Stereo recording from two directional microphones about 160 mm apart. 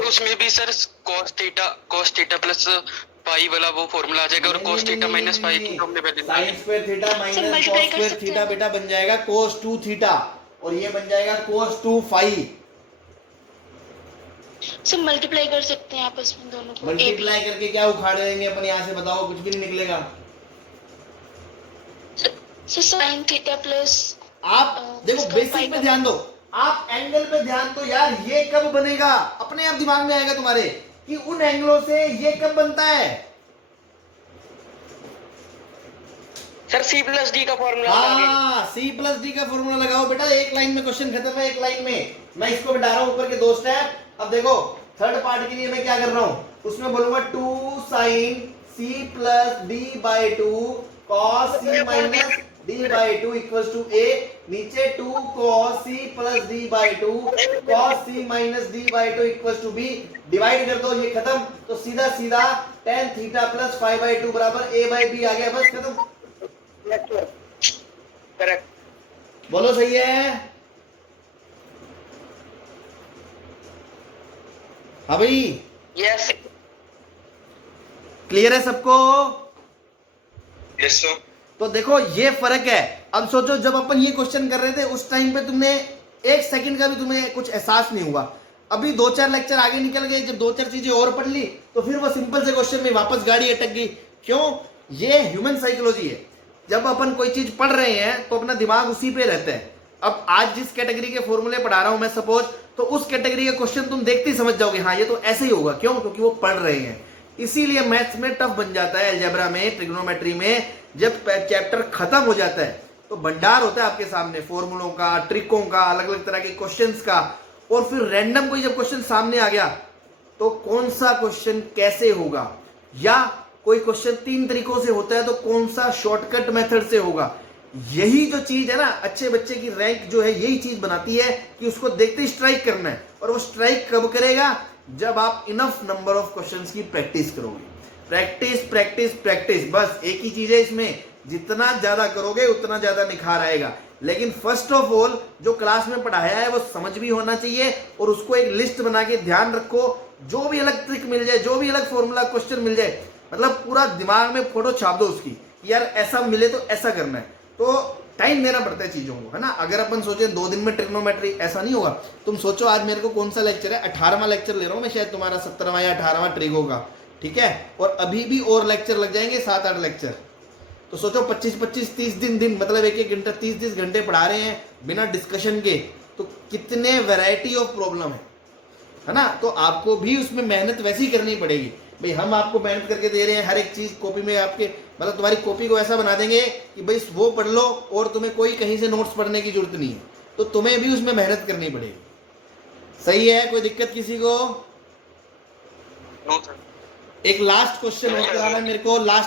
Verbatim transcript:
उसमें भी sir cos theta cos theta plus pi वाला वो फॉर्मूला आ जाएगा और cos थीटा माइनस पाई की हमने पहले sin square theta minus cos square theta बेटा बन जाएगा cos टू थीटा और ये बन जाएगा cos to phi. Sir multiply कर सकते हैं आपस में दोनों को। मल्टीप्लाई करके क्या उखाड़ देंगे अपन यहाँ से, बताओ? कुछ भी नहीं निकलेगा। सर sin थीटा प्लस आप देखो बेसिक पे ध्यान दो, आप एंगल पे ध्यान दो यार। ये कब बनेगा अपने आप दिमाग में आएगा तुम्हारे कि उन एंगलों से ये कब बनता है। सर C प्लस डी का फॉर्मूला। हाँ C प्लस डी का फॉर्मूला लगाओ बेटा। एक लाइन में क्वेश्चन खत्म है, एक लाइन में। मैं इसको बिठा रहा हूं ऊपर के दो स्टेप। अब देखो थर्ड पार्ट के लिए मैं क्या कर रहा हूं, उसमें बोलूंगा to sign C plus D by two cos C minus D by two equals to ए। नीचे to cos C plus D by two cos C minus D by two equals to be. Divide कर दो, ये खत्म। तो सीधा सीधा tan theta plus five by two बराबर ए by B आ गया, बस खत्म। करेक्ट, बोलो सही है? हाँ भाई, यस। क्लियर है सबको? Yes sir. तो देखो ये फर्क है। अब सोचो जब अपन ये क्वेश्चन कर रहे थे उस टाइम पे तुमने एक सेकंड का भी तुम्हें कुछ एहसास नहीं हुआ। अभी दो चार लेक्चर आगे निकल गए, जब दो चार चीजें और पढ़ ली तो फिर वो सिंपल से क्वेश्चन में वापस गाड़ी अटक गई। क्यों? ये ह्यूमन साइकोलॉजी है। जब अपन कोई चीज पढ़ रहे हैं तो अपना दिमाग उसी पे रहता है। अब आज जिस कैटेगरी के फॉर्मूले पढ़ा रहा हूं मैं सपोज, तो उस कैटेगरी का क्वेश्चन तुम देखते ही समझ जाओगे हाँ ये तो ऐसे ही होगा। क्यों? क्योंकि वो पढ़ रहे हैं। इसीलिए मैथ्स में टफ बन जाता है, अलजेब्रा में, ट्रिग्नोमेट्री में। जब चैप्टर खत्म हो जाता है तो भंडार होता है आपके सामने फॉर्मूलों का, ट्रिकों का, अलग अलग तरह के क्वेश्चंस का। और फिर रैंडम कोई जब क्वेश्चन सामने आ गया तो कौन सा क्वेश्चन कैसे होगा, या कोई क्वेश्चन तीन तरीकों से होता है तो कौन सा शॉर्टकट मेथड से होगा। यही जो चीज है ना, अच्छे बच्चे की रैंक जो है यही चीज बनाती है कि उसको देखते ही स्ट्राइक करना है। और वो स्ट्राइक कब करेगा? जब आप इनफ नंबर ऑफ क्वेश्चंस की प्रैक्टिस करोगे। प्रैक्टिस प्रैक्टिस प्रैक्टिस, बस एक ही चीज है इसमें। जितना ज्यादा करोगे उतना ज्यादा निखार आएगा। लेकिन फर्स्ट ऑफ ऑल जो क्लास में पढ़ाया है वो समझ भी होना चाहिए और उसको एक लिस्ट बना के ध्यान रखो। जो भी अलग ट्रिक मिल जाए, जो भी अलग फॉर्मूला क्वेश्चन मिल जाए, मतलब पूरा दिमाग में फोटो छाप दो उसकी, यार ऐसा मिले तो ऐसा करना है। तो टाइम देना पड़ता है चीजों को, है ना। अगर अपन सोचे दो दिन में ट्रिग्नोमेट्री, ऐसा नहीं होगा। तुम सोचो आज मेरे को कौन सा लेक्चर है, अठारहवां लेक्चर ले रहा हूं मैं, शायद तुम्हारा सत्रहवां या अठारहवां ट्रिगो का, ठीक है। और अभी भी और लेक्चर लग जाएंगे, सात आठ लेक्चर। तो सोचो पच्चीस पच्चीस तीस दिन दिन मतलब एक एक घंटा तीस तीस घंटे पढ़ा रहे हैं बिना डिस्कशन के, तो कितने वैरायटी ऑफ प्रॉब्लम है, है ना। तो आपको भी उसमें मेहनत वैसी करनी पड़ेगी भाई। हम आपको मेहनत करके दे रहे हैं, हर एक चीज कॉपी में आपके, मतलब तुम्हारी कॉपी को ऐसा बना देंगे कि भाई वो पढ़ लो और तुम्हें कोई कहीं से नोट्स पढ़ने की जरूरत नहीं है। तो तुम्हें भी उसमें मेहनत करनी पड़ेगी। सही है? कोई दिक्कत किसी को? एक लास्ट क्वेश्चन और कराना मेरे को, लास्ट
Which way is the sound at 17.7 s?
30° left (ahead or behind).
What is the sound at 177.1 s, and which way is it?
A man's voice, 25° left (ahead or behind).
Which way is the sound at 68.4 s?
75° left (ahead or behind).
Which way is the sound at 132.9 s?
15° left (ahead or behind).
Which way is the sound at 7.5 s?
70° left (ahead or behind).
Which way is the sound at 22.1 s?
75° left (ahead or behind).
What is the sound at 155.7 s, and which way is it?
A man's voice, 15° left (ahead or behind).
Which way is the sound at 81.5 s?
10° right (ahead or behind).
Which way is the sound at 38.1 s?
35° left (ahead or behind).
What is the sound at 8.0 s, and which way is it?
Speech, 35° left (ahead or behind).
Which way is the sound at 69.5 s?
40° left (ahead or behind).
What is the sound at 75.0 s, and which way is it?
Speech, 35° left (ahead or behind).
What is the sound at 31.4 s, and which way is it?
A man's voice, 15° left (ahead or behind).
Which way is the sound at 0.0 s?
75° left (ahead or behind).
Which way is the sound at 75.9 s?
75° left (ahead or behind).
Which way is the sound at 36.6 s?
75° left (ahead or behind).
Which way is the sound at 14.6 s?
75° left (ahead or behind).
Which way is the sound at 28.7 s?
15° left (ahead or behind).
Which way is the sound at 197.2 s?
35° left (ahead or behind).